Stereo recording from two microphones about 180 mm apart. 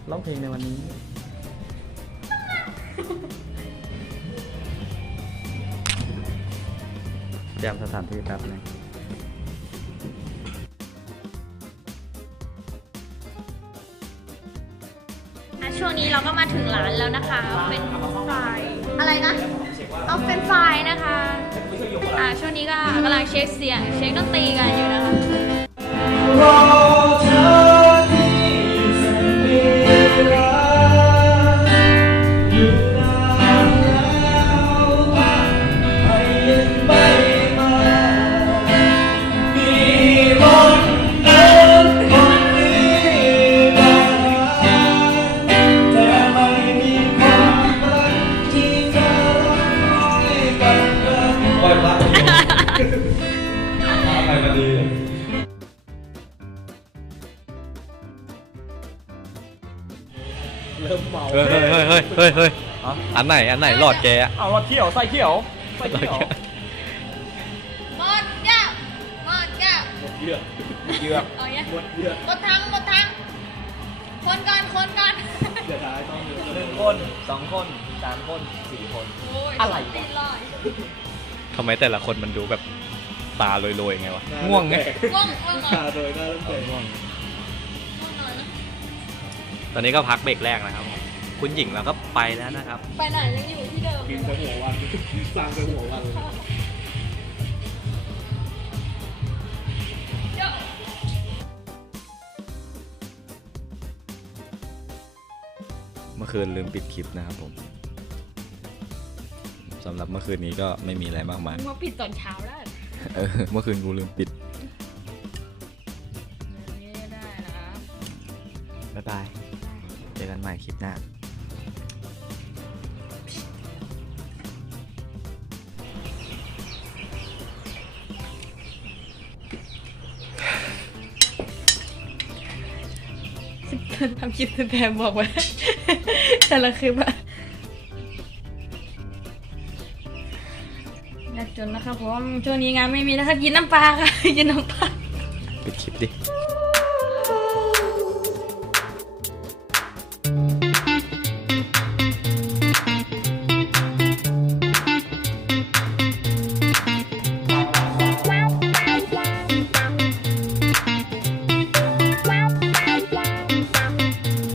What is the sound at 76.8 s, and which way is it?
Speech, 15° right (ahead or behind).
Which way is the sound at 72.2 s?
80° left.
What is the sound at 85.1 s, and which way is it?
Speech, 50° left (ahead or behind).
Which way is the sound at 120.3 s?
15° right (ahead or behind).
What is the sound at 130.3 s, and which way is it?
Music, 5° right (ahead or behind).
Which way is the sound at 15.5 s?
5° left (ahead or behind).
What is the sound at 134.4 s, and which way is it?
Speech, centre (ahead or behind).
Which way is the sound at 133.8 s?
Centre (ahead or behind).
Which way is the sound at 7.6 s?
Centre (ahead or behind).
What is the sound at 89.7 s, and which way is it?
Speech, 10° right (ahead or behind).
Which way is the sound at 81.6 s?
5° right (ahead or behind).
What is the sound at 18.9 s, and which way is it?
A child's voice, 15° left (ahead or behind).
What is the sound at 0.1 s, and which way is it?
Speech, 20° right (ahead or behind).